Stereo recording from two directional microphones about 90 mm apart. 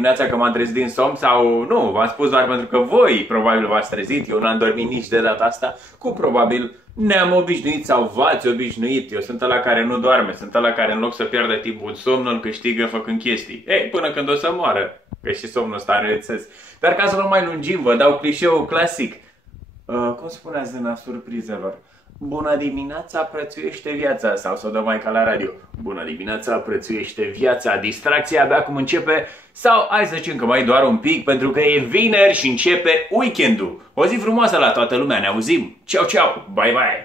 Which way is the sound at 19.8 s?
25° right (ahead or behind).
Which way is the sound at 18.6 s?
15° right (ahead or behind).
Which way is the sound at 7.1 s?
15° right (ahead or behind).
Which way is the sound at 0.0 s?
20° right (ahead or behind).